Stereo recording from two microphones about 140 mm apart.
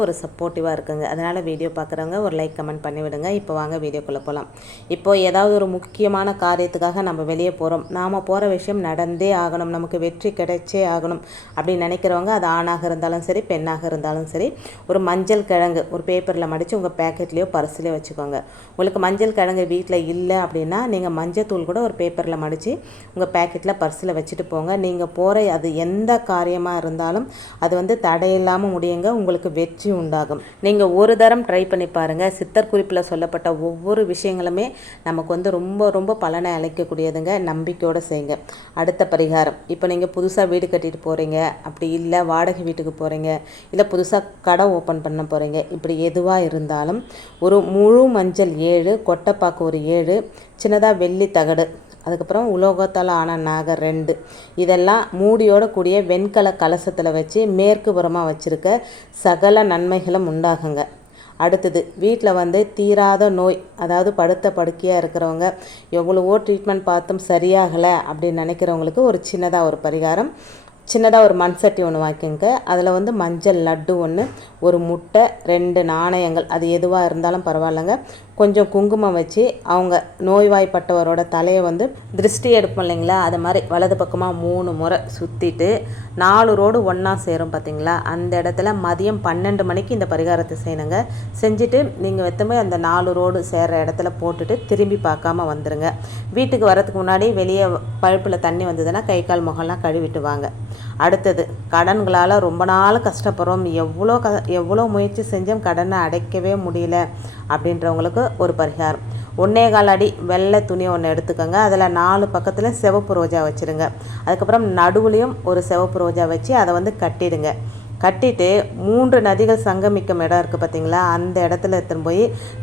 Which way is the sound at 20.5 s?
20° left (ahead or behind).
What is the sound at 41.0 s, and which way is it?
A woman's voice, 25° left (ahead or behind).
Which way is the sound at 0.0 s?
15° left (ahead or behind).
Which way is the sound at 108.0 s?
20° left (ahead or behind).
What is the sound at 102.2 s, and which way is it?
A woman's voice, 30° left (ahead or behind).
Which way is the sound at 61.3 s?
30° left (ahead or behind).